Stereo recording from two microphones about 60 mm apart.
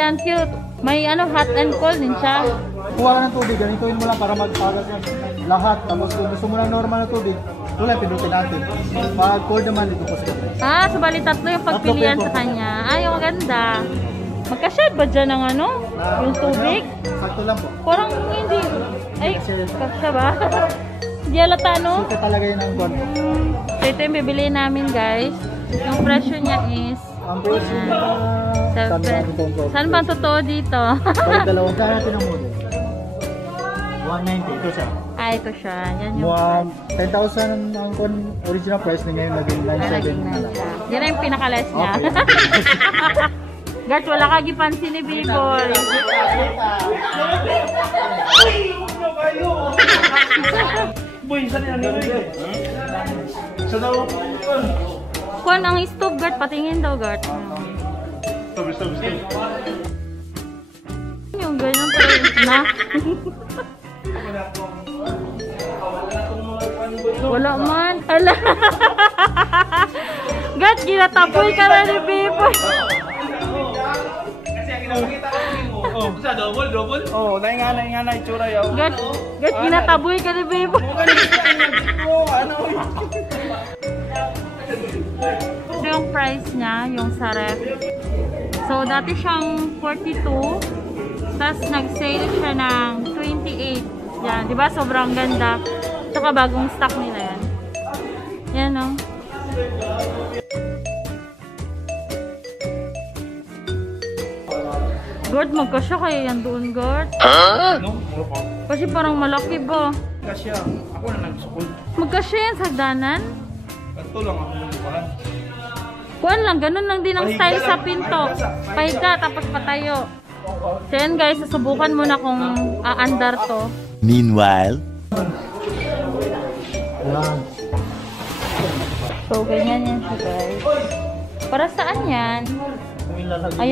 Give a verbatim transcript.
Yan cute. May ano, hot and cold din siya. Kuha ka ng tubig, ganituin mo lang para magpagas yan. Lahat. Tapos kung gusto mo ng normal na tubig, tulad pindutin natin. Pag cold naman, dito po siya. Ah, subali tatlo yung pagpilian sa kanya. Ay, yung maganda. Magka-shade ba dyan ng ano? Yung tubig? Sakto lang po. Parang hindi. Ay, kasya ba? Hindi alata, no? Suka talaga yun ang buwan. So, ito yung bibili namin, guys. Yung presyo niya is ang presyo niya saan ba totoo dito? Dalawang daan natin ang model. one ninety. Ito siya. Ah, ito siya. Yan yung ten thousand ang original price na ngayon naging nine seven. Yan na yung pinaka-less niya. Guys, wala kagi pansin ni B-Boy. Boy, saan yan? Sa daw. Kuan ang stove, Gart. Patingin daw, Gart. Stove, stove, stove. Yung ganyan pala na. Wala man. Ala. Gart, ginatapoy ka na ni B-Boy. Oh, sa double, double? Oh, nainga na inga na itsura yaw. Gart, Gart, ginataboy ka ni B-Boy. Ano? Ito yung price niya, yung sa ref. So, dati siyang forty-two. Tapos, nag-sale siya ng twenty-eight. Yan, di ba? Sobrang ganda. Tsaka bagong stock nila yan. Yan, no? Gord, magkasya kaya yan doon, Gord? Huh? No? Kasi parang malaki ba? Magkasya. Ako na nagsukol. Magkasya yan sa hagdanan? Ito lang ako nagpahan. Kuan lang, ganun lang din ang style sa pinto. Pahiga, tapos patayo. So yan guys, susubukan mo na kung aandar to. Meanwhile. So ganyan yan siya guys. Para saan yan? Ayan.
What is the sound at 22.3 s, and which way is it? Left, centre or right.
Speech, left.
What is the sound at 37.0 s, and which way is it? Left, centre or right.
Speech, left.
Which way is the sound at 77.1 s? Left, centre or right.
Right.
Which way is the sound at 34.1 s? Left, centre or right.
Centre.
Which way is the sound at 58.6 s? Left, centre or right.
Centre.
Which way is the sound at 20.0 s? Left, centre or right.
Centre.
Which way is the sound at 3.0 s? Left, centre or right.
Left.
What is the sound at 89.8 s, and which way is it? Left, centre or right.
Speech, centre.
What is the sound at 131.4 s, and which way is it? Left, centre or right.
A woman's voice, centre.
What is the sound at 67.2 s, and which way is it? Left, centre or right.
Speech, left.